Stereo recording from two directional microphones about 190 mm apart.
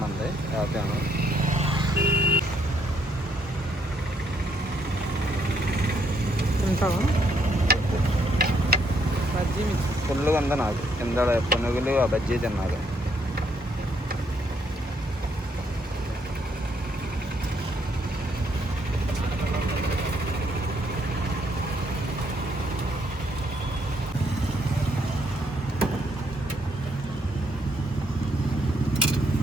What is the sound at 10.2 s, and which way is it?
Speech, 10° right (ahead or behind).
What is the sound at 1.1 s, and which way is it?
Vehicle, 50° right (ahead or behind).